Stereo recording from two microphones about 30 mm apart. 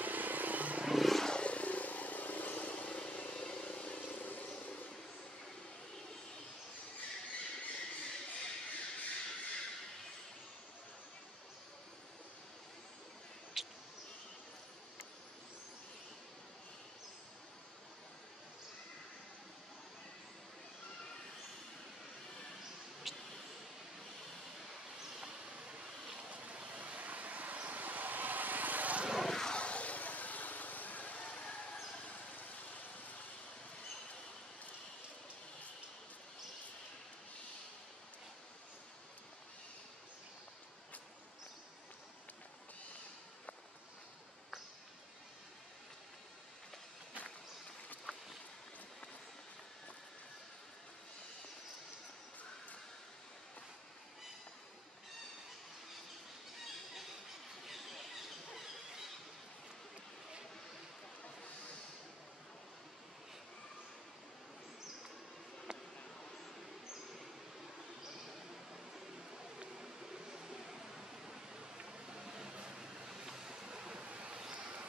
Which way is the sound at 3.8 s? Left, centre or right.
Left.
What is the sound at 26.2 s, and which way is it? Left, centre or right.
Vehicle, right.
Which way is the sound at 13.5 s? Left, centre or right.
Centre.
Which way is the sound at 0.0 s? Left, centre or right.
Right.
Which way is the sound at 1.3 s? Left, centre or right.
Left.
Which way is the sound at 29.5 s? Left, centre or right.
Left.